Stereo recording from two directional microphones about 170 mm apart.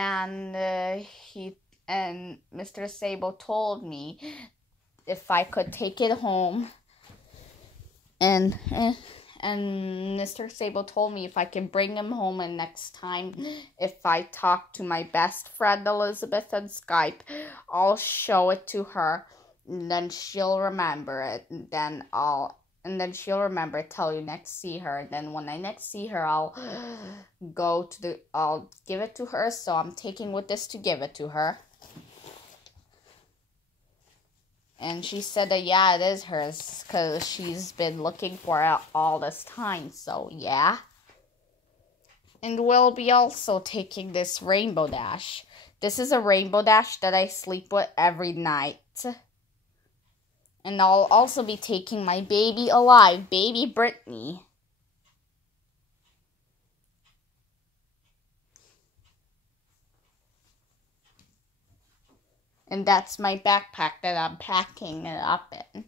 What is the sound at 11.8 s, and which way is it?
A woman's voice, 30° left (ahead or behind).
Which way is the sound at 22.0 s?
15° left (ahead or behind).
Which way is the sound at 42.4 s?
40° left (ahead or behind).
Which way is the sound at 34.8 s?
25° left (ahead or behind).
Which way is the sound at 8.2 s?
20° left (ahead or behind).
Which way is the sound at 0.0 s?
5° left (ahead or behind).